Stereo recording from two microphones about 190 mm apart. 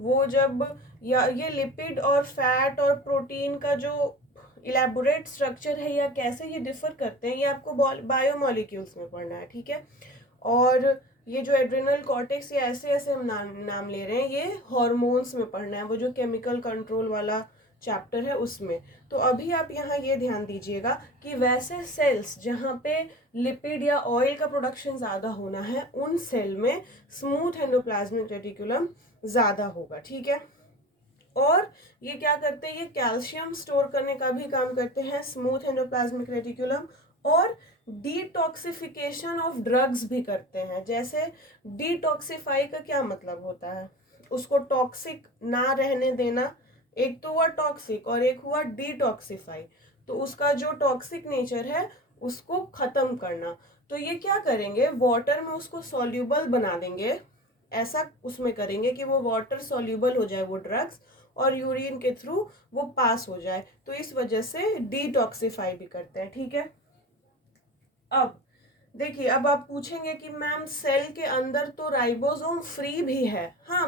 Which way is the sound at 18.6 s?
55° left (ahead or behind).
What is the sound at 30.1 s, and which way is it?
A woman's voice, 50° left (ahead or behind).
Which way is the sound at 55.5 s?
50° left (ahead or behind).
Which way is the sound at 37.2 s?
55° left (ahead or behind).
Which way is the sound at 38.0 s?
55° left (ahead or behind).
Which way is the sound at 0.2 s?
50° left (ahead or behind).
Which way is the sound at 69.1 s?
55° left (ahead or behind).